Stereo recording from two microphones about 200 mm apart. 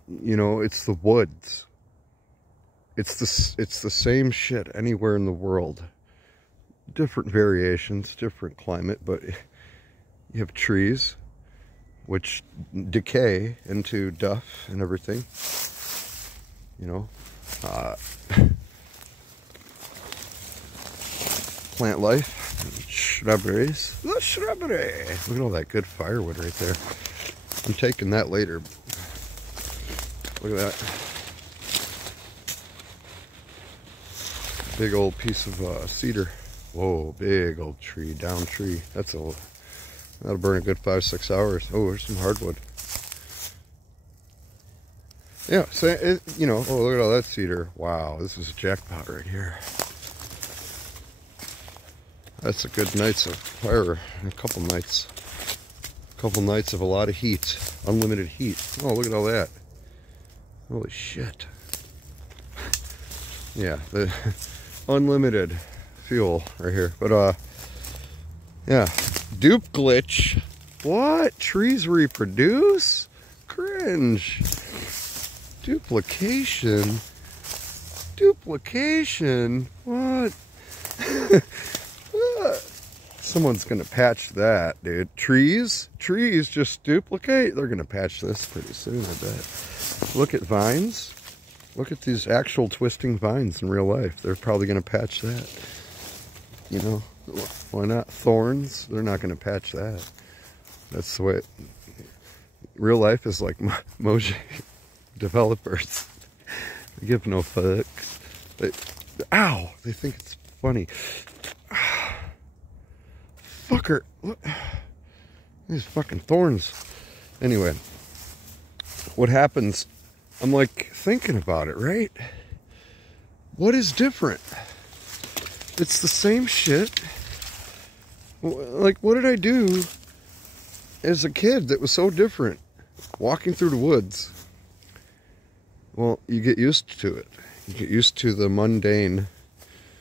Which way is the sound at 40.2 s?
10° left (ahead or behind).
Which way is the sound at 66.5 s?
Centre (ahead or behind).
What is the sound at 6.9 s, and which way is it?
Speech, 10° left (ahead or behind).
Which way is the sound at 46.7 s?
10° left (ahead or behind).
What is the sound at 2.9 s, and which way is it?
Speech, 10° left (ahead or behind).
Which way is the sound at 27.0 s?
30° left (ahead or behind).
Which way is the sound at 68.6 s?
15° left (ahead or behind).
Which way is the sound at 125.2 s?
30° left (ahead or behind).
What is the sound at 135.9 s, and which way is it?
Speech, 10° left (ahead or behind).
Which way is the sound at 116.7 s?
15° right (ahead or behind).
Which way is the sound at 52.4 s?
20° left (ahead or behind).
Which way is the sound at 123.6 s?
30° left (ahead or behind).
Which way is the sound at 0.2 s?
10° left (ahead or behind).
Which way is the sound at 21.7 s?
Centre (ahead or behind).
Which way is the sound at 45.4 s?
5° left (ahead or behind).